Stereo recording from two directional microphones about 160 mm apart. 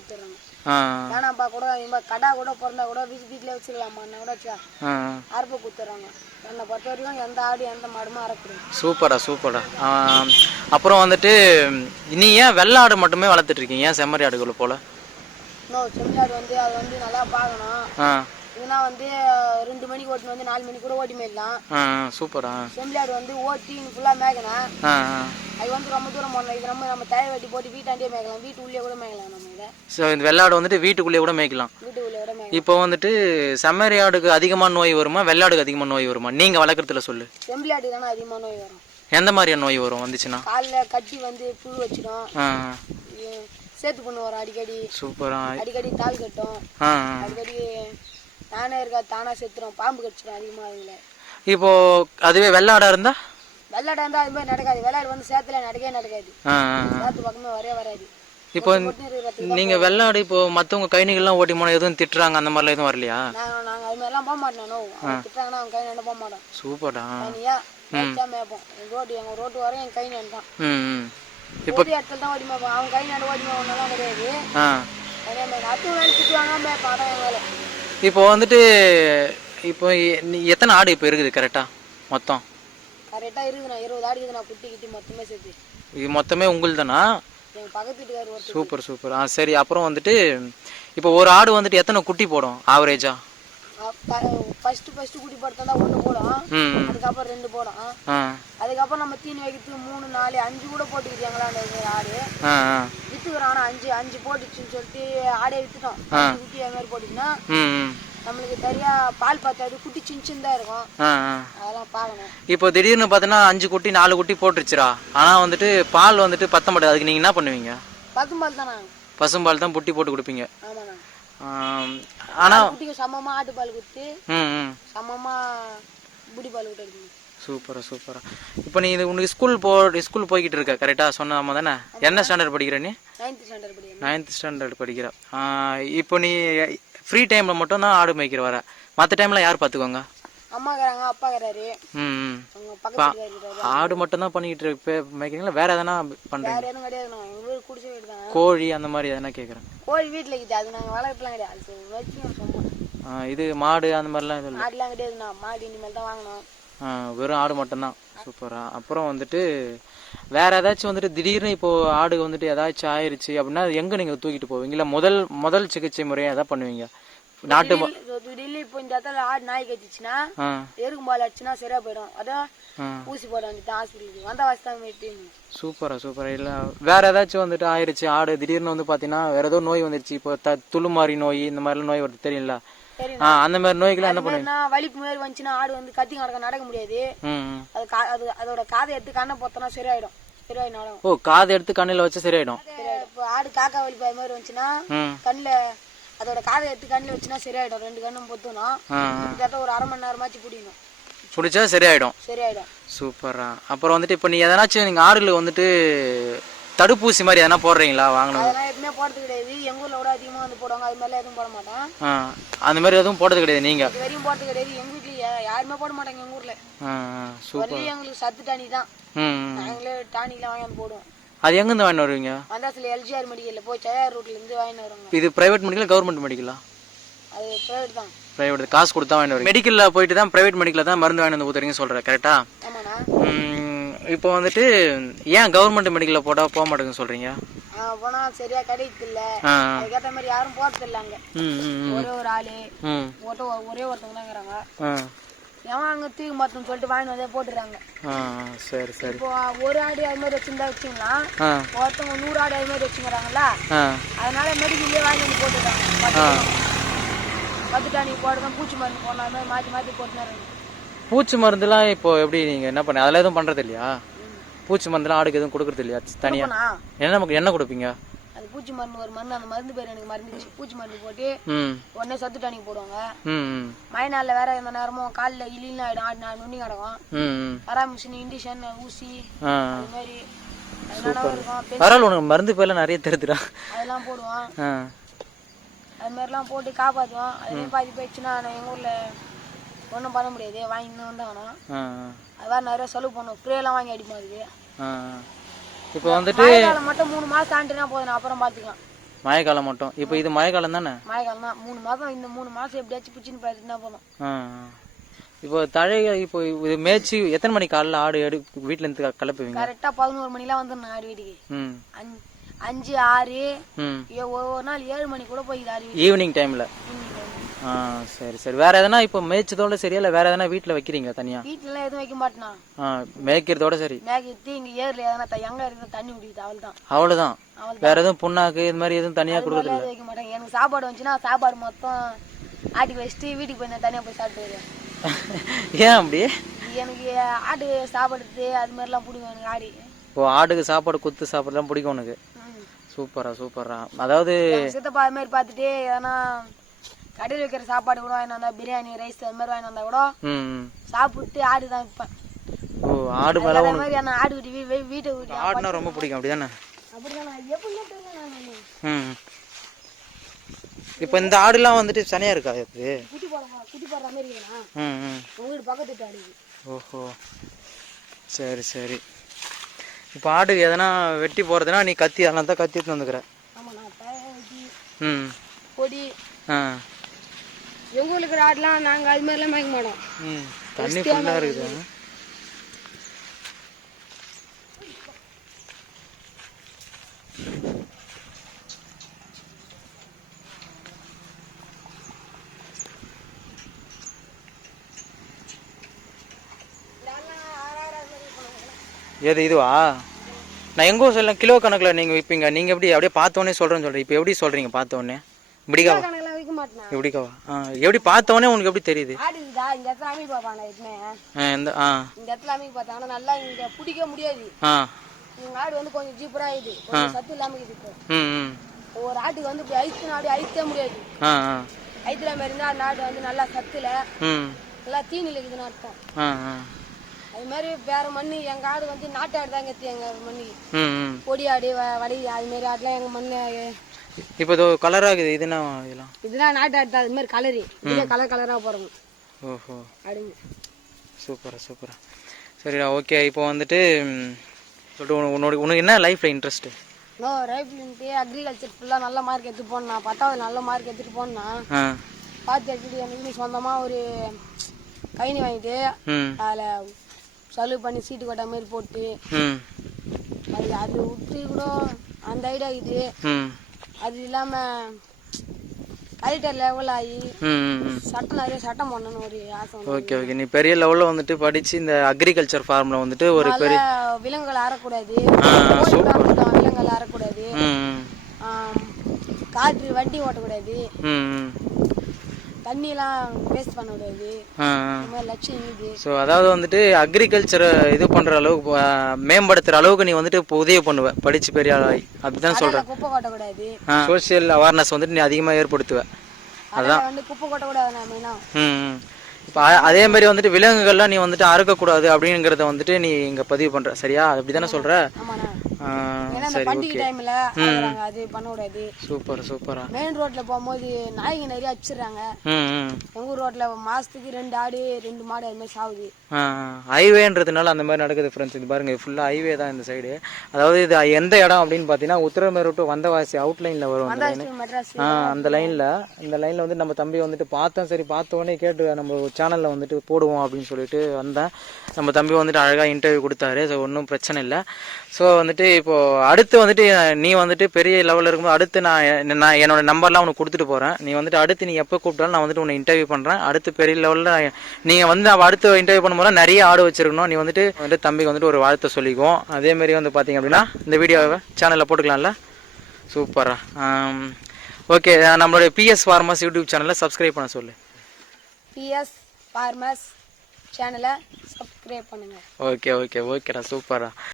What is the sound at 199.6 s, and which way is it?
Speech, 30° left (ahead or behind).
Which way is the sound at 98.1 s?
Centre (ahead or behind).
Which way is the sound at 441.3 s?
5° left (ahead or behind).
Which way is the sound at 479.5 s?
10° right (ahead or behind).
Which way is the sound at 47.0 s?
Centre (ahead or behind).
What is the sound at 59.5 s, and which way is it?
Speech, 35° left (ahead or behind).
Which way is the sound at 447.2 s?
Centre (ahead or behind).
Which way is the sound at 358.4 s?
Centre (ahead or behind).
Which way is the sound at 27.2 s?
10° left (ahead or behind).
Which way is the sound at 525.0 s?
15° right (ahead or behind).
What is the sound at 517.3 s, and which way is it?
A man's voice, 5° right (ahead or behind).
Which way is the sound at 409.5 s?
10° right (ahead or behind).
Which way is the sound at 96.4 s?
5° left (ahead or behind).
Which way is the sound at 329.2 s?
10° right (ahead or behind).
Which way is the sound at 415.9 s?
10° right (ahead or behind).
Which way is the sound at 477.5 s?
Centre (ahead or behind).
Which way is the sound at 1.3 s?
25° left (ahead or behind).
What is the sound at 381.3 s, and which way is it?
A man's voice, 5° left (ahead or behind).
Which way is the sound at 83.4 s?
10° left (ahead or behind).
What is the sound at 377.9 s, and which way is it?
Speech, 90° left.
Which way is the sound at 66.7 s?
5° right (ahead or behind).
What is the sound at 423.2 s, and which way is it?
Speech, centre (ahead or behind).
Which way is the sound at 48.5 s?
10° left (ahead or behind).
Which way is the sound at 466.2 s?
10° right (ahead or behind).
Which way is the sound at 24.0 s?
15° left (ahead or behind).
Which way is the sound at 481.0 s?
Centre (ahead or behind).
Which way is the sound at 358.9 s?
5° left (ahead or behind).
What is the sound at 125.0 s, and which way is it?
Speech, 20° left (ahead or behind).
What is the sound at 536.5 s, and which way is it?
Speech, 10° left (ahead or behind).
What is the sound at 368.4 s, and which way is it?
Speech, centre (ahead or behind).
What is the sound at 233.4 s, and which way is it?
Sheep, 10° left (ahead or behind).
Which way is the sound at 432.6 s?
30° right (ahead or behind).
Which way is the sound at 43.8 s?
10° left (ahead or behind).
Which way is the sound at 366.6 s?
Centre (ahead or behind).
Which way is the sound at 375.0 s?
10° left (ahead or behind).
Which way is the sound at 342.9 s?
5° left (ahead or behind).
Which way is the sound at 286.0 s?
Centre (ahead or behind).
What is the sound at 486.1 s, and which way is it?
Speech, 20° left (ahead or behind).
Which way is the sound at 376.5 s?
5° left (ahead or behind).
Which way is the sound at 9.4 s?
5° right (ahead or behind).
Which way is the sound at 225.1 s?
Centre (ahead or behind).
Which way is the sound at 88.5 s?
10° right (ahead or behind).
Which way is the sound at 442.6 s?
5° left (ahead or behind).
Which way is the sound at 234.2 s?
20° left (ahead or behind).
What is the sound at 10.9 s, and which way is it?
Speech, 10° left (ahead or behind).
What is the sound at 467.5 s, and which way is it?
Speech, centre (ahead or behind).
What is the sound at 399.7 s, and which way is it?
Speech, 5° left (ahead or behind).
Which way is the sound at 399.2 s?
5° left (ahead or behind).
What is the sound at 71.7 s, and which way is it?
Speech, 5° left (ahead or behind).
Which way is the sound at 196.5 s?
10° left (ahead or behind).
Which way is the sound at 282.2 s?
5° right (ahead or behind).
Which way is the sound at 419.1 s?
20° right (ahead or behind).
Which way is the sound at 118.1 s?
15° left (ahead or behind).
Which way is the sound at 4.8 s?
5° left (ahead or behind).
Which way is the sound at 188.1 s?
15° left (ahead or behind).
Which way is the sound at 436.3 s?
90° right.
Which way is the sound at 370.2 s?
5° left (ahead or behind).